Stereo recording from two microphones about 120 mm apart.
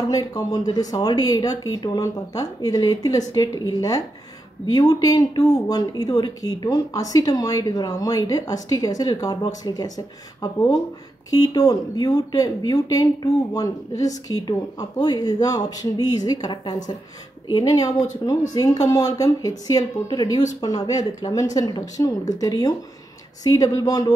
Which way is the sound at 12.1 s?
35° left (ahead or behind).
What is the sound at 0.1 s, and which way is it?
Speech, 30° left (ahead or behind).